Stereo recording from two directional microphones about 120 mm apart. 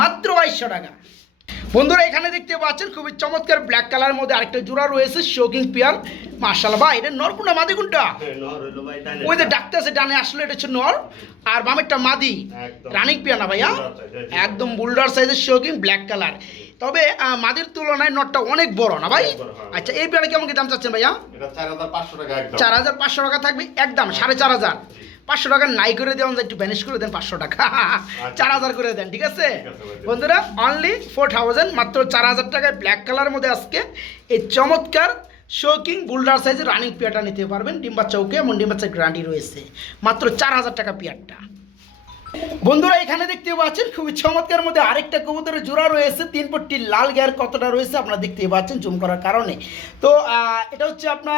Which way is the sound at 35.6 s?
Centre (ahead or behind).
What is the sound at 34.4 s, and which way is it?
Speech, 25° right (ahead or behind).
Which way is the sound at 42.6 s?
10° left (ahead or behind).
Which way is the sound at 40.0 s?
10° right (ahead or behind).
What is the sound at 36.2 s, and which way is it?
Speech, 15° left (ahead or behind).